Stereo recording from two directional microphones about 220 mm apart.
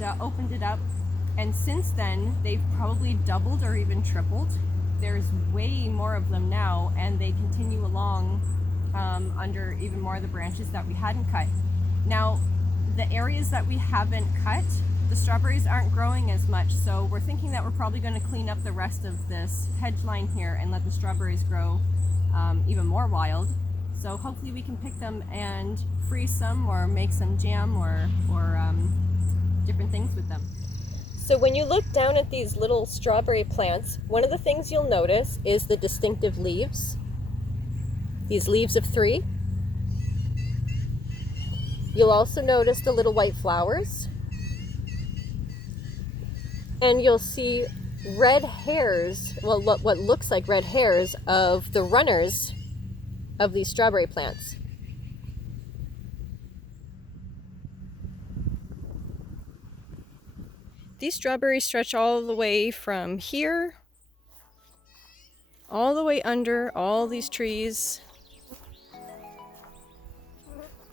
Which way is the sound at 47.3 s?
20° left (ahead or behind).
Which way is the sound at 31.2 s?
30° left (ahead or behind).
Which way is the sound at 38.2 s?
25° left (ahead or behind).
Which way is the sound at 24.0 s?
10° left (ahead or behind).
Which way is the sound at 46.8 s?
20° left (ahead or behind).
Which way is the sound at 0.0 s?
10° left (ahead or behind).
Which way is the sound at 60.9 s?
Centre (ahead or behind).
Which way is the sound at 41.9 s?
20° left (ahead or behind).